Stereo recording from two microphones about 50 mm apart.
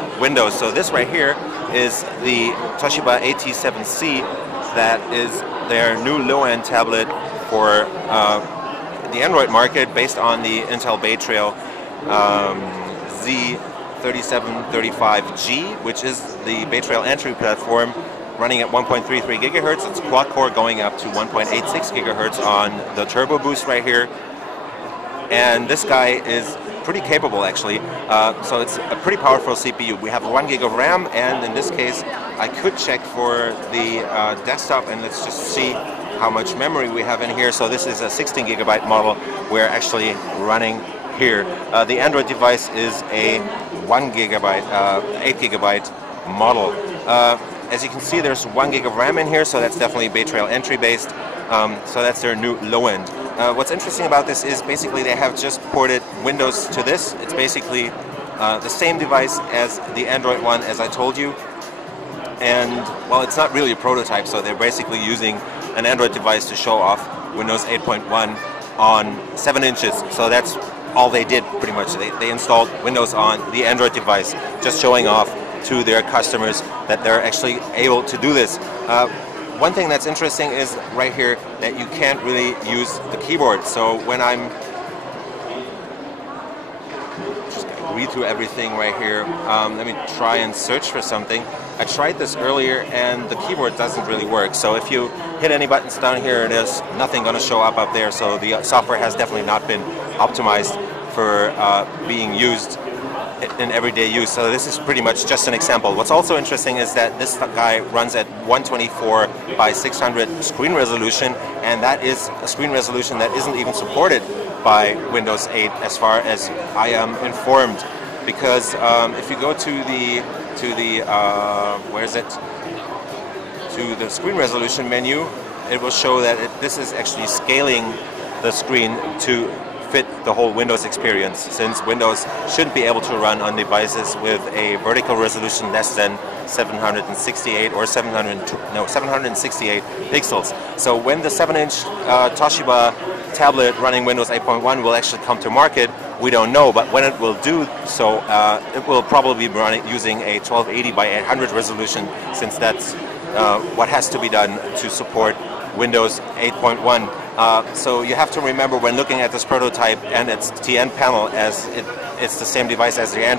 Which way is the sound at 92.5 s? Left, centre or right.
Left.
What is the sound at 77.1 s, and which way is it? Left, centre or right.
Speech, left.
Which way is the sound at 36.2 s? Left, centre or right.
Left.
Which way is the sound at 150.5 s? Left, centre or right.
Left.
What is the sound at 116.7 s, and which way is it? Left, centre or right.
Speech, left.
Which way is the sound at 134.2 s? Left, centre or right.
Left.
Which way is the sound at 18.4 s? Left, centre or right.
Left.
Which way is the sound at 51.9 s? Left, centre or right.
Left.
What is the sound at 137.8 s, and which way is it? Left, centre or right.
Speech, left.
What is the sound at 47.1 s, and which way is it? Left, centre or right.
A man's voice, left.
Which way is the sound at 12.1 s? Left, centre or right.
Left.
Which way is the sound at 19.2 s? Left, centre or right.
Left.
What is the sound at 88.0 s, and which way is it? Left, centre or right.
Speech, left.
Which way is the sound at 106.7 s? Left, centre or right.
Left.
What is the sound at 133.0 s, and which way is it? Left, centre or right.
Speech, left.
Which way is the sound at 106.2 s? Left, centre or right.
Left.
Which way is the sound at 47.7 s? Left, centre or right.
Left.